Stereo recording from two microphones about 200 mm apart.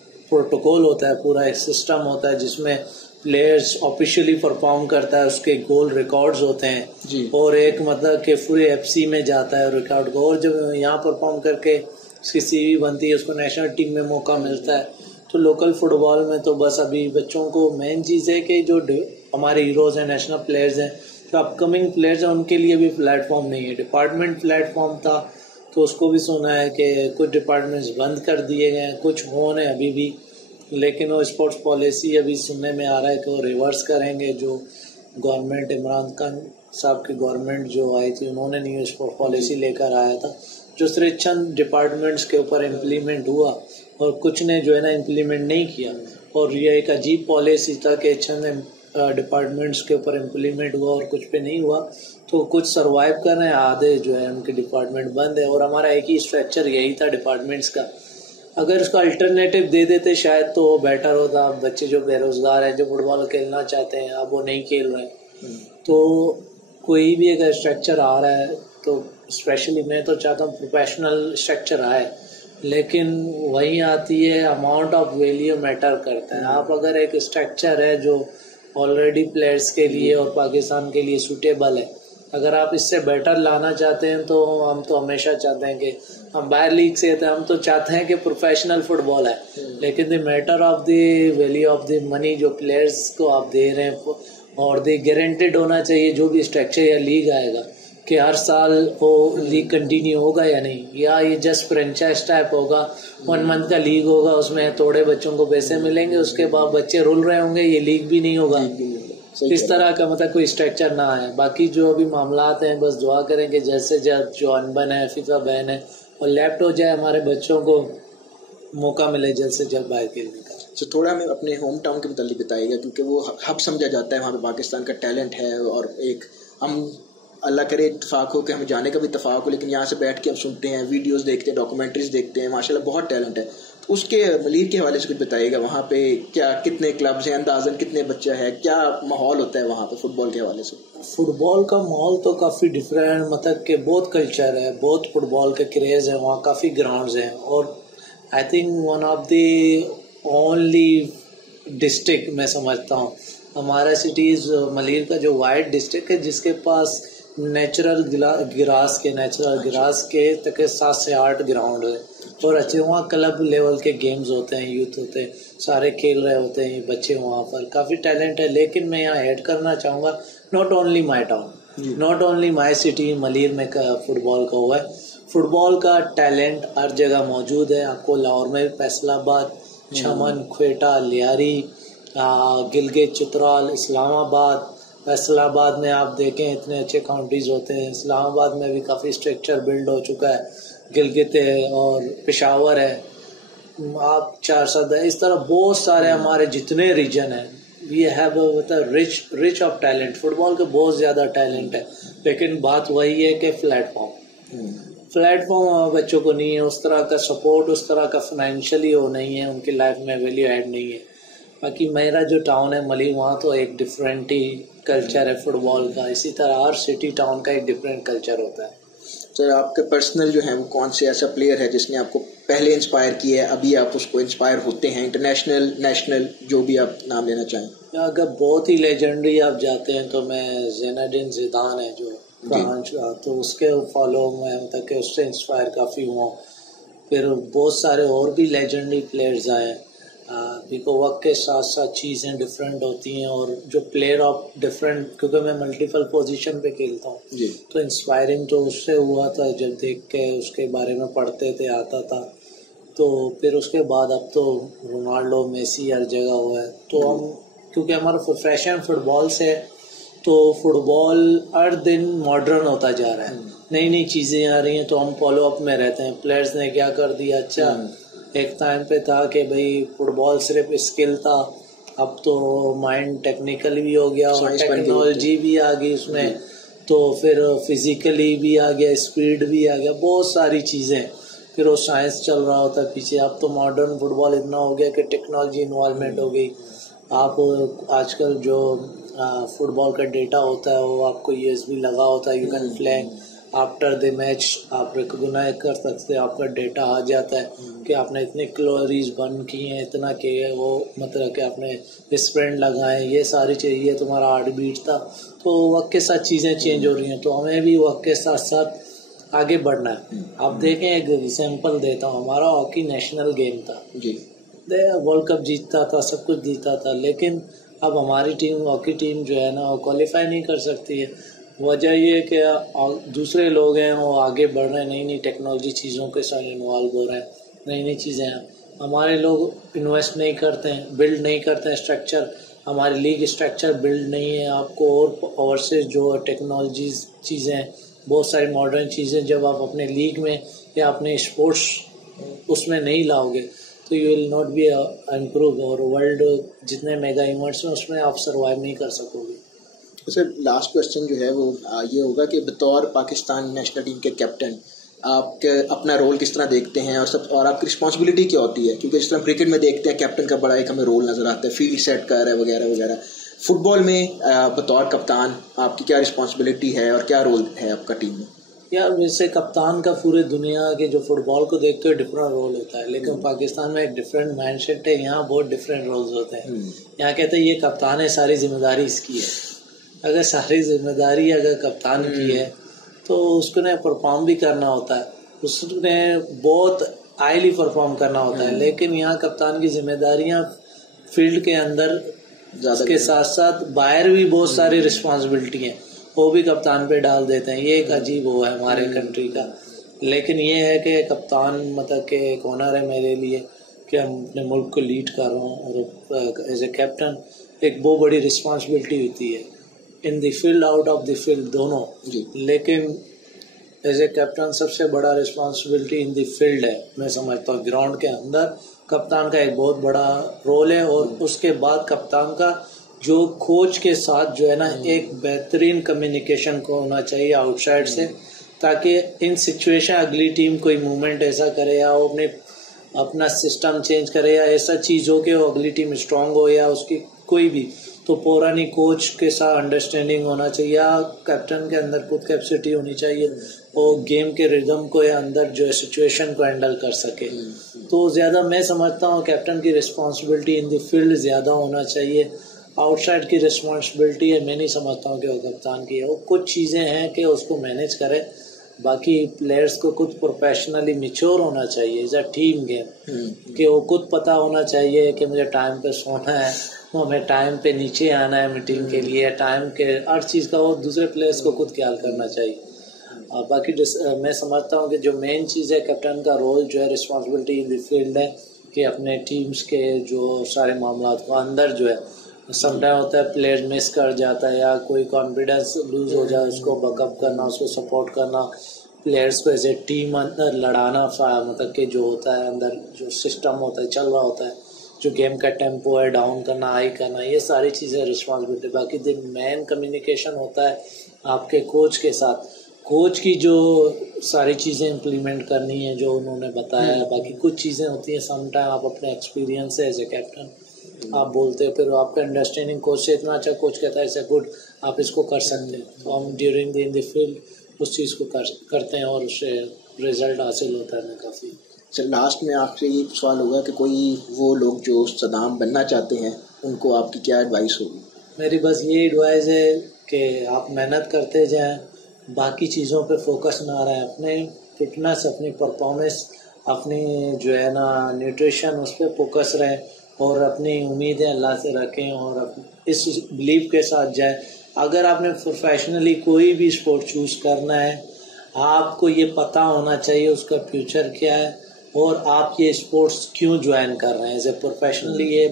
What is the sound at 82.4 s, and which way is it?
Speech, 55° right (ahead or behind).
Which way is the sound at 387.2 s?
55° right (ahead or behind).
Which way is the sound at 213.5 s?
60° right (ahead or behind).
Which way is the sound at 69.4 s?
60° right (ahead or behind).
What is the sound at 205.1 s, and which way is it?
Speech, 55° right (ahead or behind).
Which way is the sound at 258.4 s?
55° right (ahead or behind).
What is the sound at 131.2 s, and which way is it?
Speech, 55° left (ahead or behind).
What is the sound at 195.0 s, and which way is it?
Speech, 55° right (ahead or behind).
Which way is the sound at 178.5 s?
60° right (ahead or behind).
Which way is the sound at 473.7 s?
60° right (ahead or behind).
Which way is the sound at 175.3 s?
55° right (ahead or behind).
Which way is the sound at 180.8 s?
55° right (ahead or behind).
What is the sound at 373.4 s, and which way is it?
Speech, 60° right (ahead or behind).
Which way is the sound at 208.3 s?
60° right (ahead or behind).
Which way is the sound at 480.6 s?
45° right (ahead or behind).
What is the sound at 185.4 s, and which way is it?
Speech, 55° right (ahead or behind).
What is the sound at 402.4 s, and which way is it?
A man's voice, 65° right (ahead or behind).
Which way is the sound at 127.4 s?
60° left (ahead or behind).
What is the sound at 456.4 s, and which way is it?
Speech, 55° right (ahead or behind).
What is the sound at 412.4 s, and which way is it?
A man's voice, 60° right (ahead or behind).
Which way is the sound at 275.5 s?
60° right (ahead or behind).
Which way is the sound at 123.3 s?
55° left (ahead or behind).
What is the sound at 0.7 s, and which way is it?
Speech, 60° right (ahead or behind).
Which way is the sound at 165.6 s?
60° right (ahead or behind).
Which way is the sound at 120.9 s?
60° left (ahead or behind).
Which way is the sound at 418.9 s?
55° right (ahead or behind).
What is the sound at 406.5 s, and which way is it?
A man's voice, 55° right (ahead or behind).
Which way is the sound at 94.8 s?
60° right (ahead or behind).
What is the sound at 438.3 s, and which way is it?
Speech, 55° right (ahead or behind).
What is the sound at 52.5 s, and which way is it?
Speech, 55° right (ahead or behind).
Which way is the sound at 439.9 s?
60° right (ahead or behind).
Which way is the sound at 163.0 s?
60° right (ahead or behind).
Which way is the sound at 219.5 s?
60° left (ahead or behind).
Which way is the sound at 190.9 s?
60° right (ahead or behind).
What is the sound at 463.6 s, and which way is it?
Speech, 55° right (ahead or behind).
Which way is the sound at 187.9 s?
55° right (ahead or behind).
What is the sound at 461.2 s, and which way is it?
Speech, 50° right (ahead or behind).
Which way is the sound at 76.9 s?
55° right (ahead or behind).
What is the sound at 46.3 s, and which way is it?
Speech, 60° right (ahead or behind).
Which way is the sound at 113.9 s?
55° right (ahead or behind).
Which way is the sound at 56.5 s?
60° right (ahead or behind).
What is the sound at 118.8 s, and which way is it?
Speech, 55° right (ahead or behind).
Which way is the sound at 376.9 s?
60° right (ahead or behind).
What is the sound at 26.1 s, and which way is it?
Speech, 60° right (ahead or behind).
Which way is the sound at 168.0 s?
60° right (ahead or behind).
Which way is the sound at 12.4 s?
55° right (ahead or behind).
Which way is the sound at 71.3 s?
60° right (ahead or behind).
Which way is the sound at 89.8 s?
60° right (ahead or behind).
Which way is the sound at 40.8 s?
55° right (ahead or behind).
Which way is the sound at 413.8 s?
60° right (ahead or behind).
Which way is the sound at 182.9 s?
55° right (ahead or behind).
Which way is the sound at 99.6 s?
55° right (ahead or behind).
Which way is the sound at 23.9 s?
60° right (ahead or behind).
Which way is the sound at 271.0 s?
60° right (ahead or behind).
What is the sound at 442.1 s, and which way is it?
Speech, 55° right (ahead or behind).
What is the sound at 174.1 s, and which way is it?
Speech, 45° right (ahead or behind).